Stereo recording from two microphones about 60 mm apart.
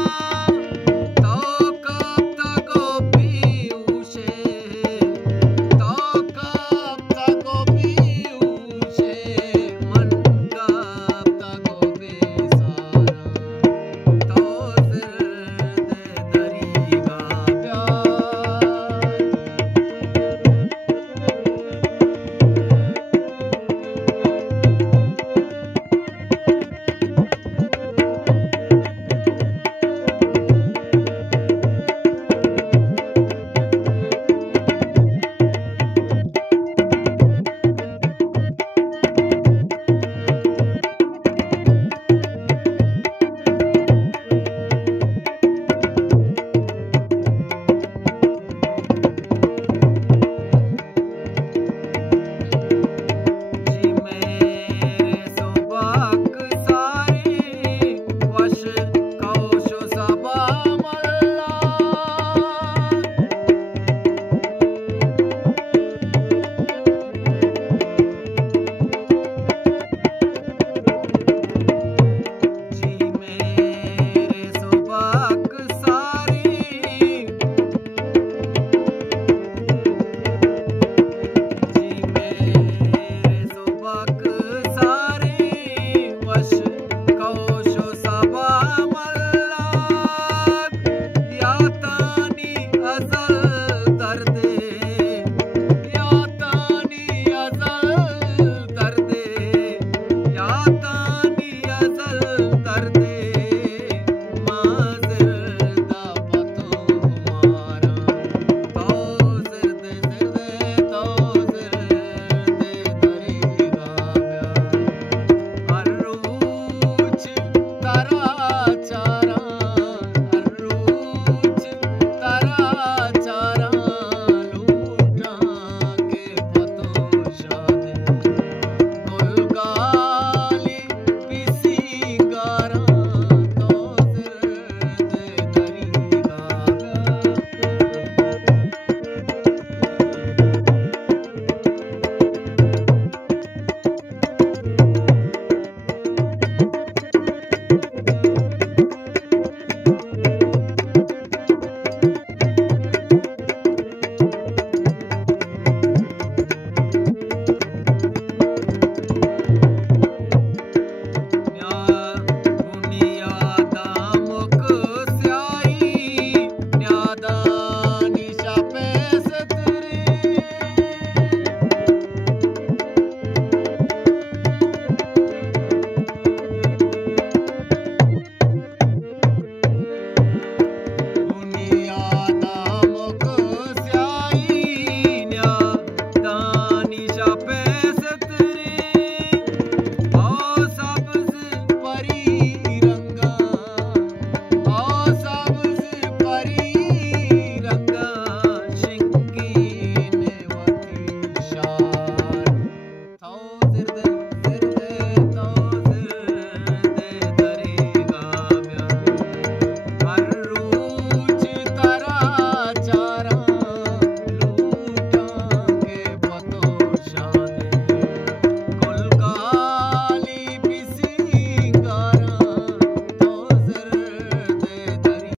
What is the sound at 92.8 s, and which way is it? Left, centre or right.
Music, right.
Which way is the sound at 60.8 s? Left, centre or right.
Left.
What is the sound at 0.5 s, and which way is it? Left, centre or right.
Music, left.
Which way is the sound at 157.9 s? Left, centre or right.
Left.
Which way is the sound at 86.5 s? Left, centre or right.
Left.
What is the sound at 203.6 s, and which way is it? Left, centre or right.
Music, left.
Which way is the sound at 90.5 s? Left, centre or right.
Left.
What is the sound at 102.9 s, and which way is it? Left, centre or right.
Music, left.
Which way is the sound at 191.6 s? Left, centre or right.
Left.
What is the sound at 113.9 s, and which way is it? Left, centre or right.
Music, left.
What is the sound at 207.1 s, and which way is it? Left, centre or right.
Tabla, left.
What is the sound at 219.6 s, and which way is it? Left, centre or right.
Music, centre.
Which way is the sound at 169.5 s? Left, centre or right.
Left.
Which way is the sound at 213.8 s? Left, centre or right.
Left.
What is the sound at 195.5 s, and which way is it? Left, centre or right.
Music, left.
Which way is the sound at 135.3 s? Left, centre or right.
Left.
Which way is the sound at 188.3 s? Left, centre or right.
Left.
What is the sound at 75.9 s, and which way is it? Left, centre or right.
Music, right.